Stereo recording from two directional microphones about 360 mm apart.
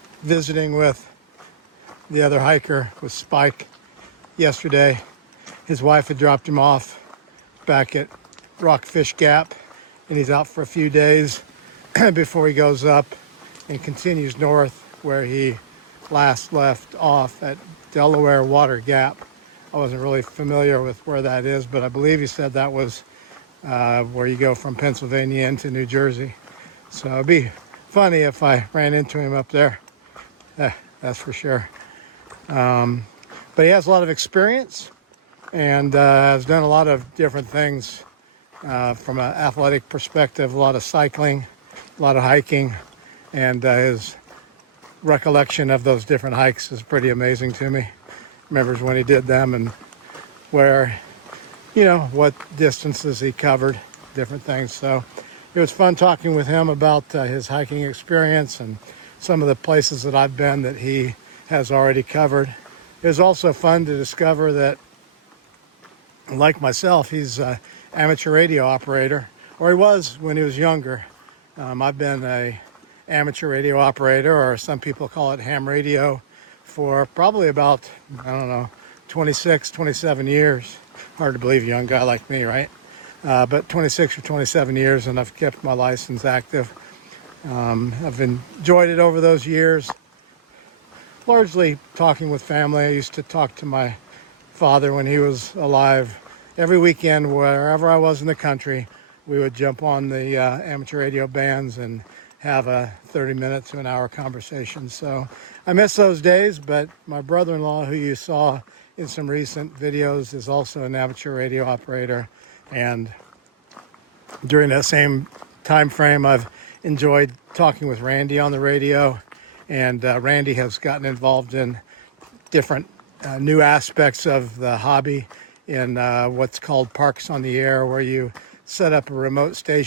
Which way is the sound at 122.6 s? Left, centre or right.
Right.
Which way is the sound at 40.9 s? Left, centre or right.
Right.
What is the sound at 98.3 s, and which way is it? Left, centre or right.
Speech, right.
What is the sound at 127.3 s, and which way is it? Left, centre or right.
Speech, right.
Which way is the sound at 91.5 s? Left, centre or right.
Right.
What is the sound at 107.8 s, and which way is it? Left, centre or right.
Speech, right.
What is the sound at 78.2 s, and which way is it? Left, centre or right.
Speech, right.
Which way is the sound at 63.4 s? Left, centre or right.
Right.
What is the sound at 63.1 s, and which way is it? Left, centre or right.
Speech, right.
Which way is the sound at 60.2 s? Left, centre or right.
Right.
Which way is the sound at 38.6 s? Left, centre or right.
Right.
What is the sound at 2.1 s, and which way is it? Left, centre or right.
Speech, right.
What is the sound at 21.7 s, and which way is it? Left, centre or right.
Speech, right.